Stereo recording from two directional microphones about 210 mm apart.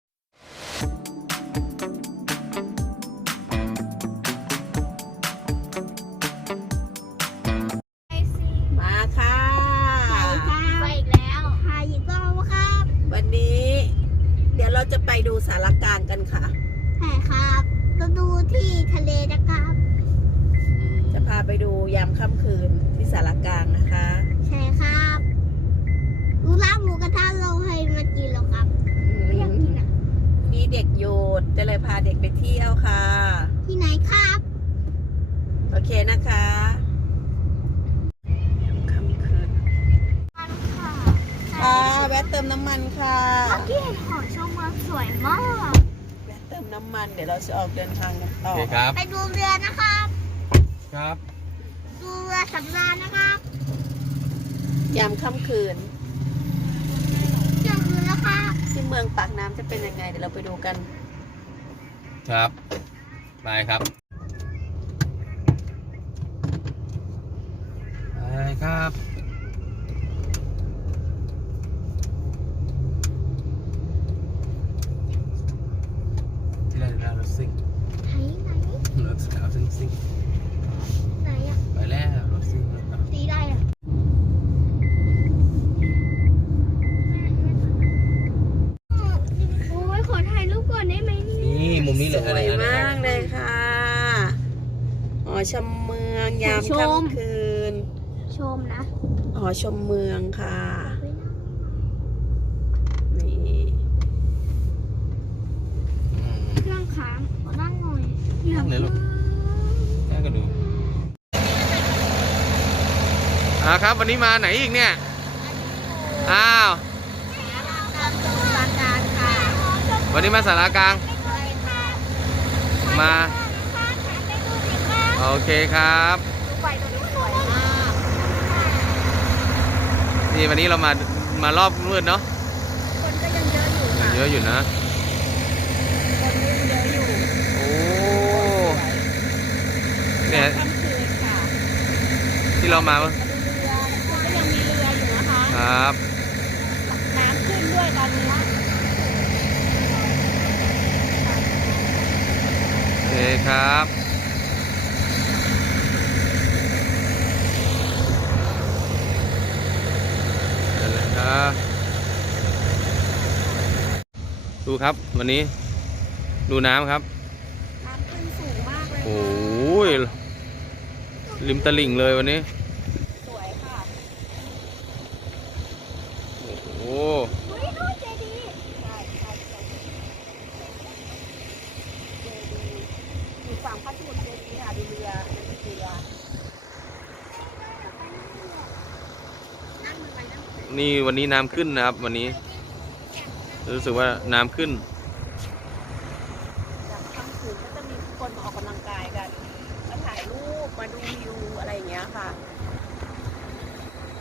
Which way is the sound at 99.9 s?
Centre (ahead or behind).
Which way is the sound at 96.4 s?
Centre (ahead or behind).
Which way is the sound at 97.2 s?
Centre (ahead or behind).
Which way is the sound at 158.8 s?
20° right (ahead or behind).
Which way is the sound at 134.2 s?
Centre (ahead or behind).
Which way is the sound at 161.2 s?
5° right (ahead or behind).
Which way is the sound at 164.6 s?
Centre (ahead or behind).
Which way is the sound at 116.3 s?
Centre (ahead or behind).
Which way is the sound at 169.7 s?
5° left (ahead or behind).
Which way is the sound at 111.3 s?
30° right (ahead or behind).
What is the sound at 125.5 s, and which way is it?
Speech, centre (ahead or behind).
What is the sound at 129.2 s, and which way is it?
Vehicle, 10° left (ahead or behind).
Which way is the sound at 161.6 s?
25° right (ahead or behind).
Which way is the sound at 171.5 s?
5° left (ahead or behind).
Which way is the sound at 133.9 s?
20° left (ahead or behind).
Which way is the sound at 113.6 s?
Centre (ahead or behind).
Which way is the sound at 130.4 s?
Centre (ahead or behind).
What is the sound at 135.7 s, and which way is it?
Vehicle, 40° left (ahead or behind).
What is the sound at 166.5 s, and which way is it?
Speech, centre (ahead or behind).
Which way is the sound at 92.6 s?
5° left (ahead or behind).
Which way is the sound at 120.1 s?
Centre (ahead or behind).